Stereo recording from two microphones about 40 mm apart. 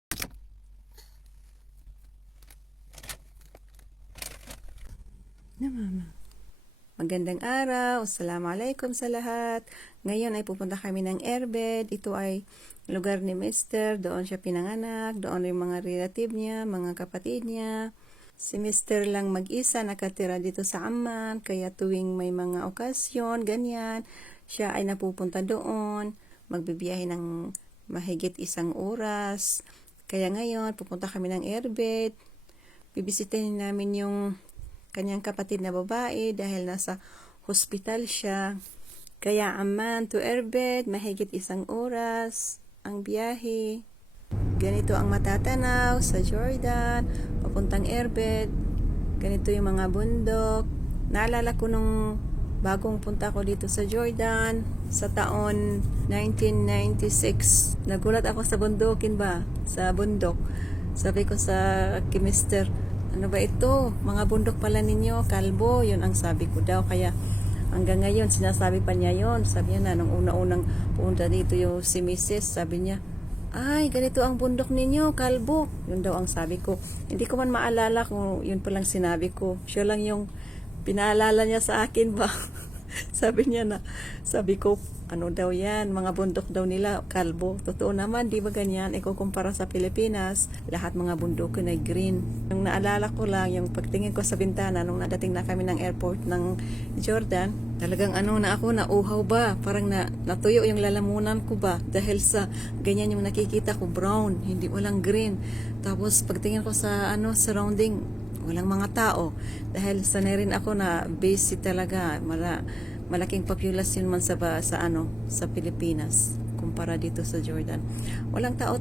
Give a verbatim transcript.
Na mama. Magandang araw. Assalamualaikum sa lahat. Ngayon ay pupunta kami ng Airbed. Ito ay lugar ni Mister Doon siya pinanganak. Doon rin mga relative niya, mga kapatid niya. Si Mister lang mag-isa nakatira dito sa Amman. Kaya tuwing may mga okasyon, ganyan, siya ay napupunta doon. Magbibiyahe ng mahigit isang oras. Kaya ngayon, pupunta kami ng Airbed. Bibisitahin namin yung kanyang kapatid na babae dahil nasa hospital siya. Kaya Amman to Airbed, mahigit isang oras ang biyahe. Ganito ang matatanaw sa Jordan, papuntang Airbed. Ganito yung mga bundok. Naalala ko nung bagong punta ko dito sa Jordan sa taon nineteen ninety-six. Nagulat ako sa bundokin ba? Sa bundok. Sabi ko sa Mister, ano ba ito? Mga bundok pala ninyo, kalbo. Yun ang sabi ko daw. Kaya hanggang ngayon, sinasabi pa niya yun. Sabi niya na, nung una-unang punta dito yung si Missus, sabi niya, ay, ganito ang bundok ninyo, kalbo. Yun daw ang sabi ko. Hindi ko man maalala kung yun palang sinabi ko. Siya lang yung pinaalala niya sa akin ba? Sabi niya na, sabi ko, ano daw yan, mga bundok daw nila, kalbo. Totoo naman, di ba ganyan? Ikukumpara sa Pilipinas, lahat mga bundok ay green. Yung naalala ko lang, yung pagtingin ko sa bintana, nung nadating na kami ng airport ng Jordan, talagang ano na ako, nauhaw ba? Parang na, natuyo yung lalamunan ko ba? Dahil sa ganyan yung nakikita ko, brown, hindi walang green. Tapos pagtingin ko sa ano surrounding, walang mga tao. Dahil sanay rin ako na busy talaga, mala, malaking populasyon man sa, sa ano sa Pilipinas kumpara dito sa Jordan. Walang tao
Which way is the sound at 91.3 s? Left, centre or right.
Left.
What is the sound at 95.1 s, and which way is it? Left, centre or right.
A woman's voice, centre.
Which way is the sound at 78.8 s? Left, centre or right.
Centre.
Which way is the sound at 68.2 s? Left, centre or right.
Left.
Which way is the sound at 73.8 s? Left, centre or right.
Left.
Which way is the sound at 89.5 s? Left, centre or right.
Left.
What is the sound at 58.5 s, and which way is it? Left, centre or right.
Speech, left.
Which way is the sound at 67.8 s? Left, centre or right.
Left.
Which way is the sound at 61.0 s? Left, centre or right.
Centre.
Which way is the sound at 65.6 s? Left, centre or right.
Centre.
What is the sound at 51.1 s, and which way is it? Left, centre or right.
Speech, centre.